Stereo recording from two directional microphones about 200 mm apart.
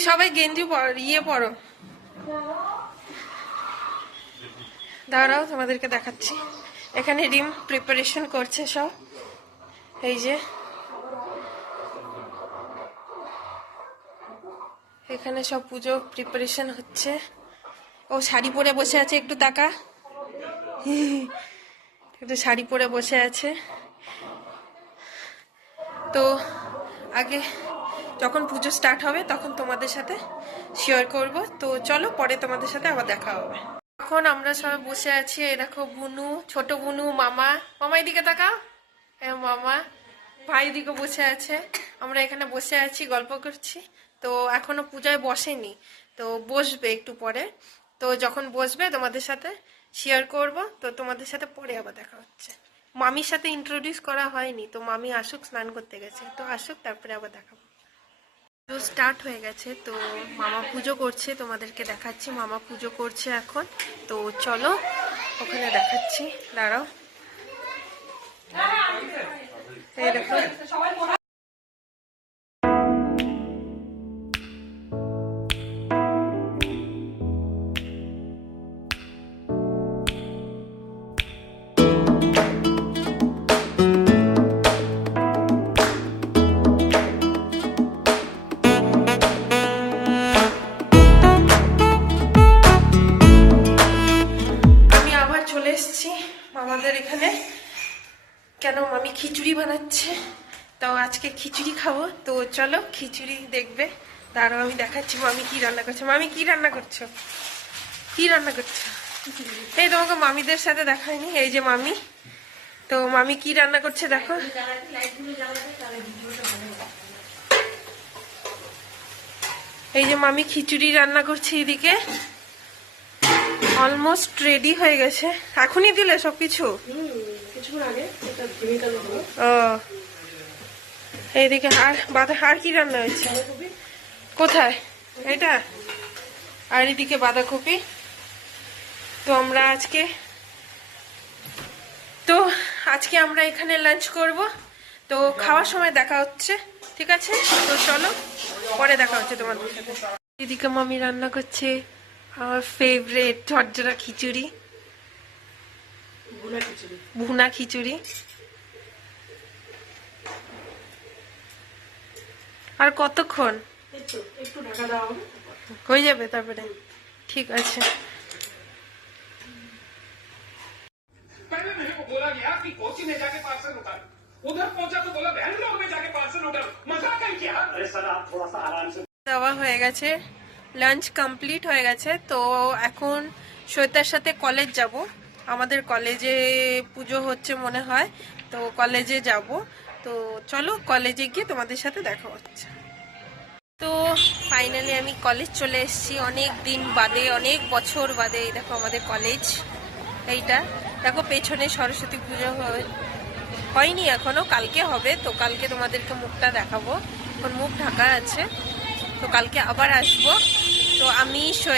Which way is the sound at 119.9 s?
20° left (ahead or behind).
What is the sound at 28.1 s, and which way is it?
A woman's voice, 5° right (ahead or behind).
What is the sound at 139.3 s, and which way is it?
A woman's voice, 5° left (ahead or behind).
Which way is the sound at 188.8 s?
Centre (ahead or behind).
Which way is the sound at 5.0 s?
5° left (ahead or behind).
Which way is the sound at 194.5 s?
Centre (ahead or behind).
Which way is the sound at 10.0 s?
Centre (ahead or behind).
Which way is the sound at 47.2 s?
Centre (ahead or behind).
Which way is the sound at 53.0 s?
Centre (ahead or behind).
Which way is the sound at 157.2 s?
5° left (ahead or behind).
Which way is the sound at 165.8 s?
15° left (ahead or behind).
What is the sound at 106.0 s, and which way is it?
A woman's voice, centre (ahead or behind).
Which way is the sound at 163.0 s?
5° left (ahead or behind).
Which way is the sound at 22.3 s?
10° right (ahead or behind).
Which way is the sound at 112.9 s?
15° left (ahead or behind).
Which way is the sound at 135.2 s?
10° left (ahead or behind).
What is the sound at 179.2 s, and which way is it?
Speech, centre (ahead or behind).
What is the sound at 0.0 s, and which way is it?
A woman's voice, 5° left (ahead or behind).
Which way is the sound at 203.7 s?
5° right (ahead or behind).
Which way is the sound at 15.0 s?
Centre (ahead or behind).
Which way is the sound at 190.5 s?
Centre (ahead or behind).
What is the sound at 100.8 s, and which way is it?
A woman's voice, centre (ahead or behind).